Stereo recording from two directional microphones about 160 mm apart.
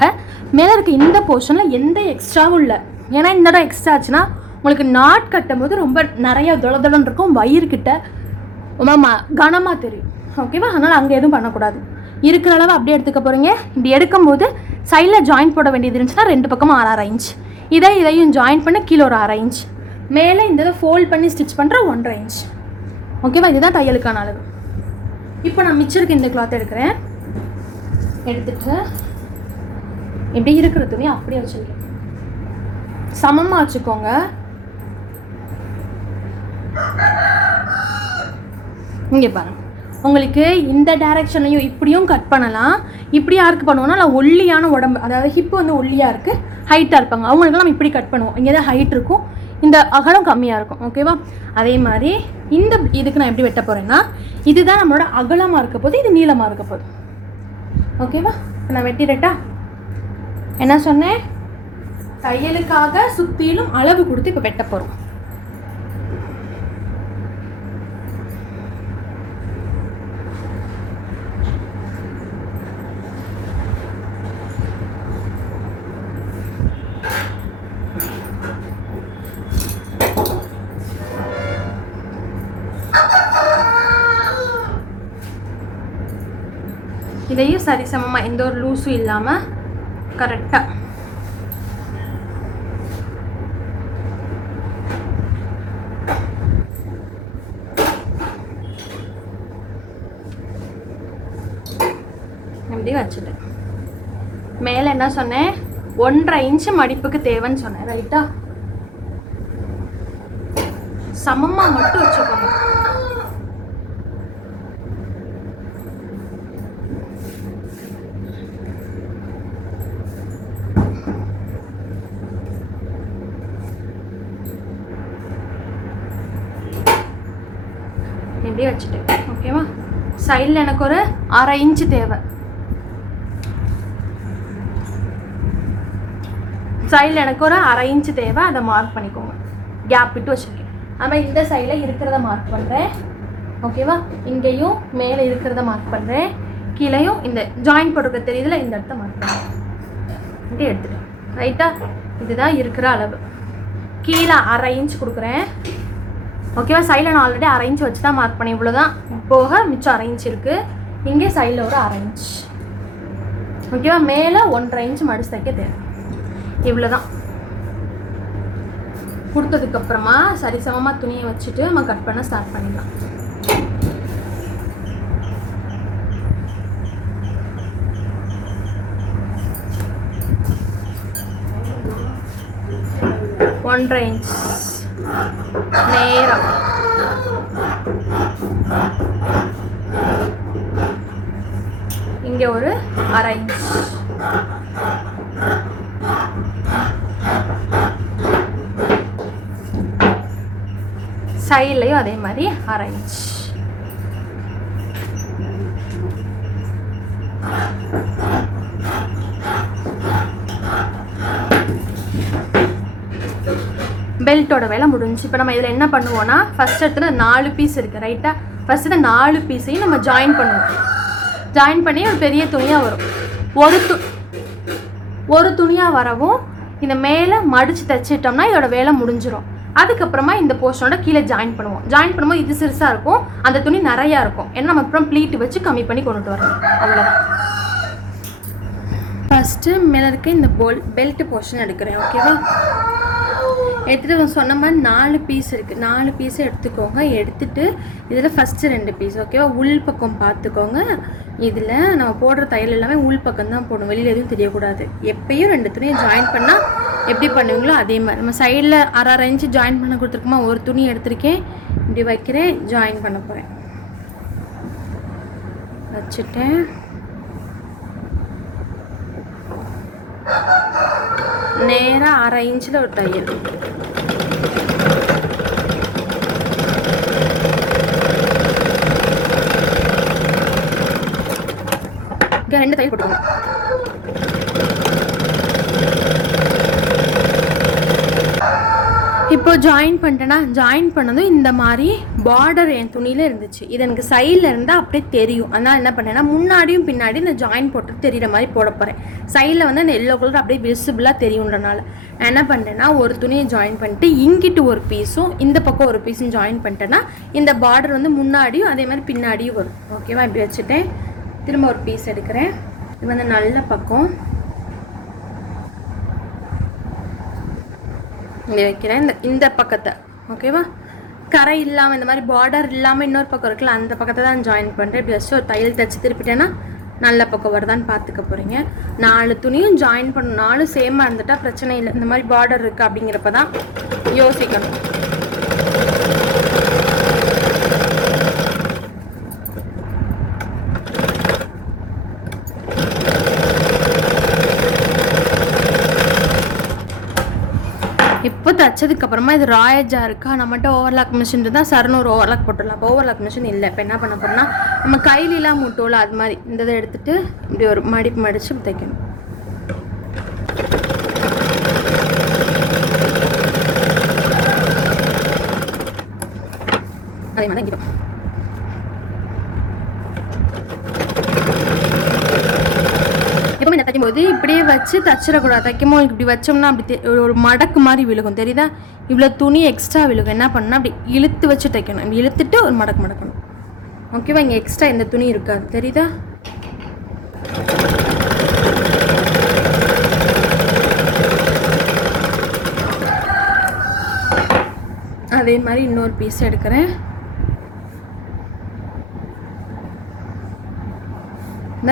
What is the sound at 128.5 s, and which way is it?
A woman's voice, 5° right (ahead or behind).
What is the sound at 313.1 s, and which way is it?
A woman's voice, 75° left (ahead or behind).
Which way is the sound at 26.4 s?
15° left (ahead or behind).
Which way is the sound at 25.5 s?
90° left.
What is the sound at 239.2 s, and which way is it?
A woman's voice, 55° left (ahead or behind).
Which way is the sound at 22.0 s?
20° left (ahead or behind).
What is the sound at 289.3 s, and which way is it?
A woman's voice, 65° left (ahead or behind).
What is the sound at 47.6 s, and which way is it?
A woman's voice, 45° right (ahead or behind).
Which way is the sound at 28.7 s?
30° right (ahead or behind).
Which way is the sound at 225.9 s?
Centre (ahead or behind).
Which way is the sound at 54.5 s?
45° right (ahead or behind).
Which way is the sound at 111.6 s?
90° left.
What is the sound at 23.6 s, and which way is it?
A woman's voice, 15° left (ahead or behind).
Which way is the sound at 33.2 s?
20° right (ahead or behind).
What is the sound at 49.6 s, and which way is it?
A woman's voice, 20° right (ahead or behind).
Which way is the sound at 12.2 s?
35° left (ahead or behind).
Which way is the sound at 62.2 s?
20° left (ahead or behind).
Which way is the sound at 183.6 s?
10° left (ahead or behind).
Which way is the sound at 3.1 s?
20° right (ahead or behind).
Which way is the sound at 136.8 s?
10° left (ahead or behind).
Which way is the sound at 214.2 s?
5° left (ahead or behind).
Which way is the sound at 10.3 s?
10° left (ahead or behind).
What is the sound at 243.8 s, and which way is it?
A woman's voice, 55° left (ahead or behind).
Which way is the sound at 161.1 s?
15° right (ahead or behind).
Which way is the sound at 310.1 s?
75° left (ahead or behind).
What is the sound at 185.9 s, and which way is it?
Speech, centre (ahead or behind).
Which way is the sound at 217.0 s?
Centre (ahead or behind).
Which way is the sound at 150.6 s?
10° left (ahead or behind).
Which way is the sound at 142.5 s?
30° right (ahead or behind).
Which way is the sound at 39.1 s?
40° right (ahead or behind).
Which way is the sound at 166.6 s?
10° left (ahead or behind).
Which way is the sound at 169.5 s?
25° left (ahead or behind).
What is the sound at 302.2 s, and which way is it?
A woman's voice, 70° left (ahead or behind).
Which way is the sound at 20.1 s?
65° right (ahead or behind).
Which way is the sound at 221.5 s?
5° left (ahead or behind).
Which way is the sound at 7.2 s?
15° right (ahead or behind).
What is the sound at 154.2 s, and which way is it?
Speech, centre (ahead or behind).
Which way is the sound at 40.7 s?
35° right (ahead or behind).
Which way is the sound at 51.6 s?
50° right (ahead or behind).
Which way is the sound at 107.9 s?
25° right (ahead or behind).